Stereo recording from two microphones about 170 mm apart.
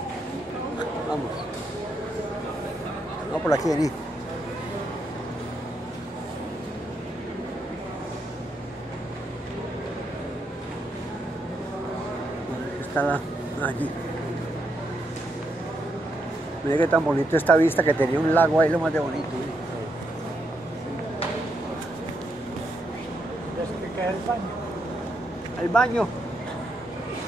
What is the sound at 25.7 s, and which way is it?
Speech, 5° left (ahead or behind).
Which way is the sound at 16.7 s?
10° left (ahead or behind).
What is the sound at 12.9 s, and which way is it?
Speech, 10° left (ahead or behind).